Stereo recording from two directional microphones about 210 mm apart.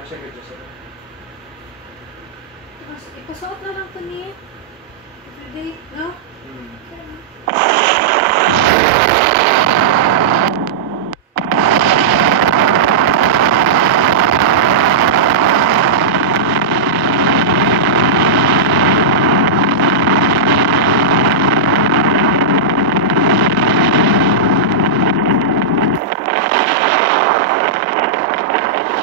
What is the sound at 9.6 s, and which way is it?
Vehicle, 90° right.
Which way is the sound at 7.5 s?
55° right (ahead or behind).